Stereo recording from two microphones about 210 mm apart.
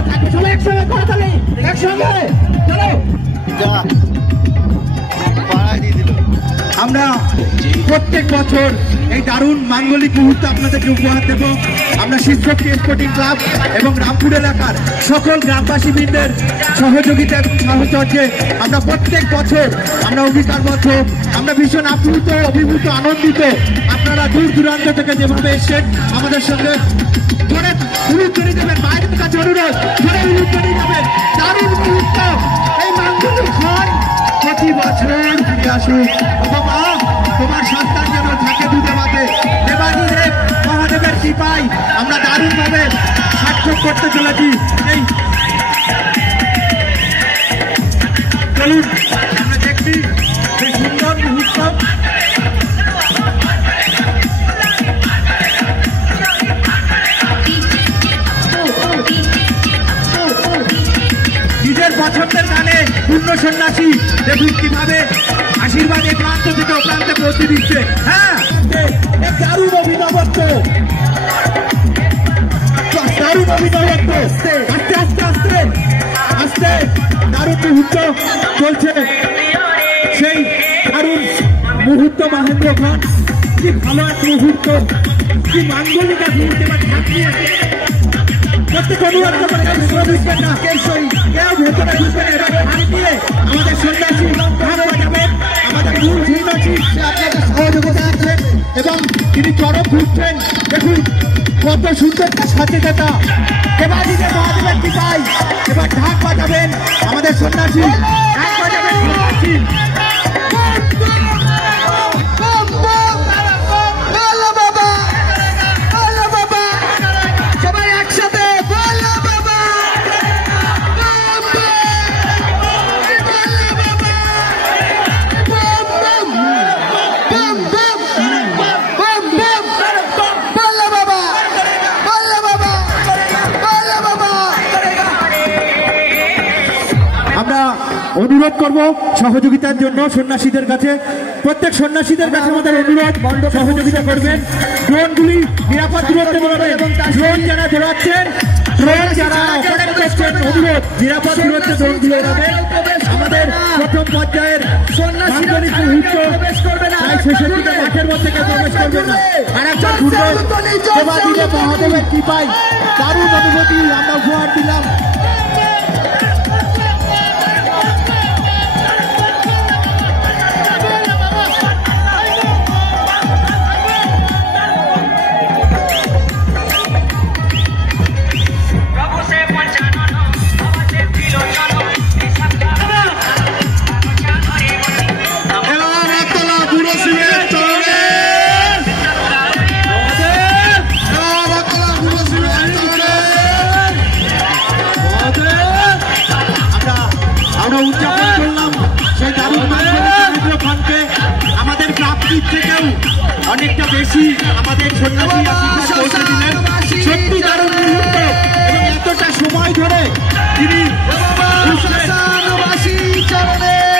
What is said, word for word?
সবাই একসঙ্গে করতালি একসঙ্গে চলো আমরা প্রত্যেক বছর এই দারুণ মাঙ্গলিক মুহূর্ত আপনাদেরকে উপহার দেব। আমরা শিবশক্তি স্পোর্টিং ক্লাব এবং রামপুর এলাকার সকল গ্রামবাসীবৃন্দের সহযোগিতা এবং সাহচর্যে আমরা প্রত্যেক বছর আমরা অঙ্গীকারবদ্ধ, আমরা ভীষণ আপ্লুত অভিভূত আনন্দিত। আপনারা দূর দূরান্ত থেকে যেভাবে এসেছেন আমাদের সঙ্গে ধরে উলুধ্বনি দেবেন, বাইরের কাছে অনুরোধ ধরে উলুধ্বনি দেবেন। দারুণ মুহূর্ত এই মাঙ্গলিক ক্ষণ প্রতি বছর ফিরে আসুক। বাবা তোমার সন্তান যেন থাকে দুধে ভাতে, দেবাদিদেব মহাদেবের কৃপায় আমরা দারুণ ভাবে সার্থক করতে চলেছি। এই চলুন আমরা দেখছি এই সুন্দর মুহূর্ত। নিজের পছন্দের গানে পূর্ণ সন্ন্যাসী দেখুন কিভাবে আশীর্বাদ এই প্রান্ত থেকে ও প্রান্তে পৌঁছে দিচ্ছে। হ্যাঁ দারুণ অভিনবত্ব, দারুণ অভিনবত্ব। আস্তে আস্তে আস্তে আস্তে দারুণ মুহূর্ত চলছে, সেই দারুণ মুহূর্ত মহেন্দ্রক্ষণ। কি ভালো এক মুহূর্ত, কি মাঙ্গলিক এক মুহূর্তে বা ঠাকিয়ে প্রত্যেক অনুবাদ করে বুঝবেন না কেউ সই কেউ ভেতরে বুঝবেন। এবার হাত দিয়ে আমাদের সন্ন্যাসী যাবেন, আমাদের মূল সন্ন্যাসী সে আপনাদের সহযোগিতা আছেন এবং তিনি চরক ঘুরছেন। দেখুন কত সুন্দর সচেতনতা। এবার দিকে মহাদেবের কি পাই, এবার ঢাক বাজাবেন আমাদের সন্ন্যাসী, ঢাক বাজাবেন সন্ন্যাসী। অনুরোধ করব সহযোগিতার জন্য সন্ন্যাসীদের কাছে, প্রত্যেক সন্ন্যাসীদের কাছে আমাদের অনুরোধ সহযোগিতা করবেন। ড্রোনগুলি নিরাপদ দূরত্বে বলবেন এবং ড্রোন যারা দৌড়াচ্ছেন, ড্রোন যারা অপারেট করছেন অনুরোধ নিরাপদ দূরত্বে ড্রোনগুলো উড়াবেন। আমাদের প্রথম পর্যায়ের মাঙ্গলিক মুহূর্ত প্রায় শেষের দিকে মাঠের মধ্যে কেউ প্রবেশ করবে না। আর একবার ঘুরবে দেবাদিদেব মহাদেবের কৃপায় দারুণ অনুভূতি আমরা উপহার দিলাম। অনেকটা বেশি আমাদের সন্ন্যাসী পৌঁছে দিলেন। সত্যি দারুণ মুহূর্ত এবং এতটা সময় ধরে তিনি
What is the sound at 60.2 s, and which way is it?
Music, 10° left (ahead or behind).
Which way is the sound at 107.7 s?
Centre (ahead or behind).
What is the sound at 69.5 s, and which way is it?
Music, 20° right (ahead or behind).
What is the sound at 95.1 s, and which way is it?
Music, 10° right (ahead or behind).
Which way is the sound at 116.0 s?
10° right (ahead or behind).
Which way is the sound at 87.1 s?
10° right (ahead or behind).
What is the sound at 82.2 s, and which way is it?
Music, 10° right (ahead or behind).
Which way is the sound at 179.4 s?
5° right (ahead or behind).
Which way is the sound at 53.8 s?
10° left (ahead or behind).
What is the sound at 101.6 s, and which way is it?
Speech, centre (ahead or behind).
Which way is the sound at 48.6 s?
10° left (ahead or behind).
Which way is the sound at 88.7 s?
10° right (ahead or behind).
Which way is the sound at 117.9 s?
5° right (ahead or behind).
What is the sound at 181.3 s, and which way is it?
Music, 5° right (ahead or behind).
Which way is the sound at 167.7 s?
15° right (ahead or behind).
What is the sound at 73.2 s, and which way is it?
Music, centre (ahead or behind).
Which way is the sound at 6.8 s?
15° left (ahead or behind).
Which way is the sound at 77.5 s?
5° right (ahead or behind).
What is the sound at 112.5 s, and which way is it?
Music, 20° right (ahead or behind).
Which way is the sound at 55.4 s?
10° left (ahead or behind).